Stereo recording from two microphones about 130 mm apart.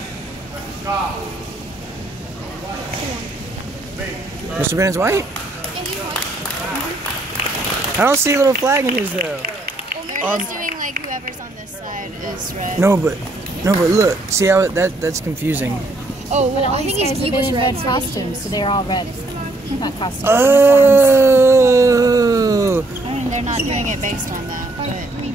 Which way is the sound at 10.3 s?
90° right.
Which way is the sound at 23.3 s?
60° right (ahead or behind).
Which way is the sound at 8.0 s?
20° right (ahead or behind).